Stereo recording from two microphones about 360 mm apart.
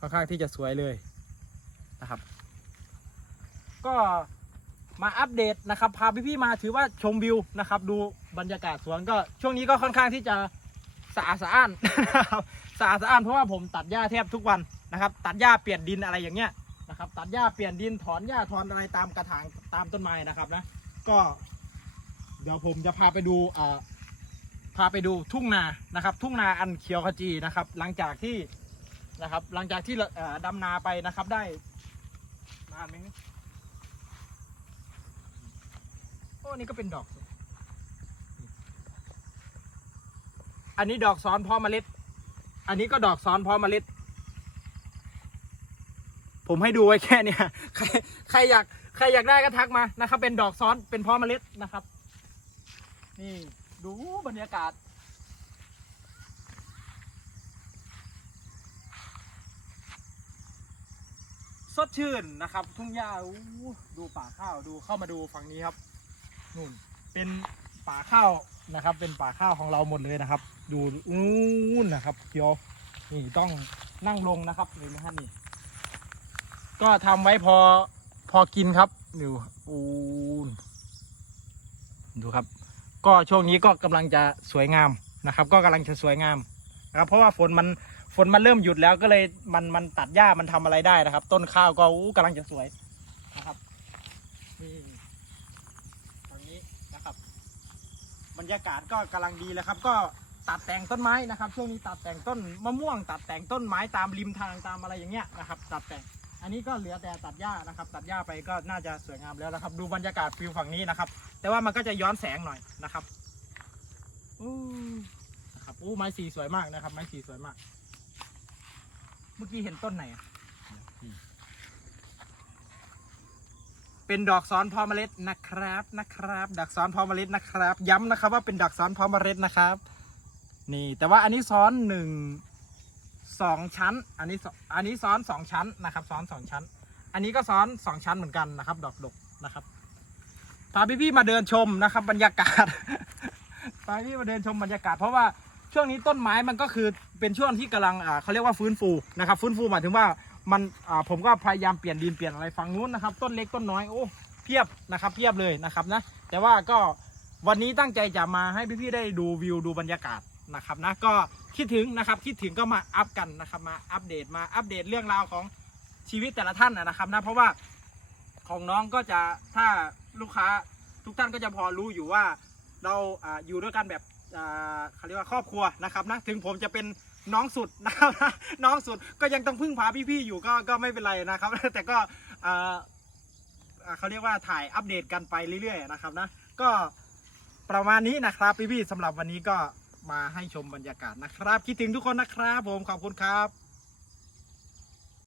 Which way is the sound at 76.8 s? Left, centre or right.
Centre.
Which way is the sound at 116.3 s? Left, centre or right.
Centre.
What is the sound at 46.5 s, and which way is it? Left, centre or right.
Speech, centre.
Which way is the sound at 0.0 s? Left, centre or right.
Centre.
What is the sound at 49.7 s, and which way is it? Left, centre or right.
Speech, centre.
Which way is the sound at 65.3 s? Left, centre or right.
Centre.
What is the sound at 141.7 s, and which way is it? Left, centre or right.
Speech, centre.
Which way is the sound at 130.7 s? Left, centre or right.
Centre.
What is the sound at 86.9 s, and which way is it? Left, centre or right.
Speech, right.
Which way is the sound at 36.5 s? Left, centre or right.
Centre.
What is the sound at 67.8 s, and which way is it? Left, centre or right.
Speech, centre.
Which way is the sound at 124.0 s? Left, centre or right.
Centre.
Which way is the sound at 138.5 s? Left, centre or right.
Centre.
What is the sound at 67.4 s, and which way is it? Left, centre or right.
Speech, centre.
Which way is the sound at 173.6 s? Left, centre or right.
Centre.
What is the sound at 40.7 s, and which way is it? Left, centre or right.
Speech, centre.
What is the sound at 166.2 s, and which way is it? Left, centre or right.
A man's voice, centre.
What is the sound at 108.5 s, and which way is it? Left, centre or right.
Speech, centre.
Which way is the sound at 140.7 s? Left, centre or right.
Left.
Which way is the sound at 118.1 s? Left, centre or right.
Centre.